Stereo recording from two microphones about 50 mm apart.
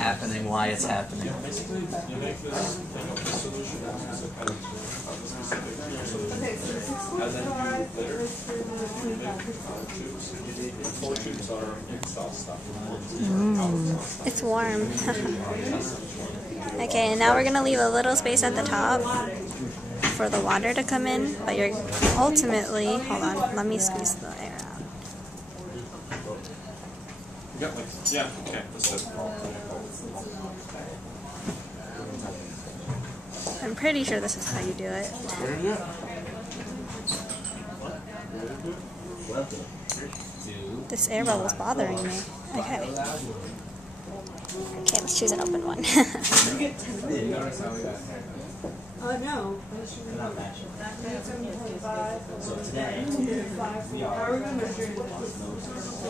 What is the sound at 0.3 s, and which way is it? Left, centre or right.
Speech, centre.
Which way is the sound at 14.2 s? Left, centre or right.
Right.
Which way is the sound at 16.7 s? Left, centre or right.
Centre.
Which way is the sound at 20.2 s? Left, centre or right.
Centre.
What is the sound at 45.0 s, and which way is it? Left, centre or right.
Speech, centre.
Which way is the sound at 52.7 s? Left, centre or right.
Left.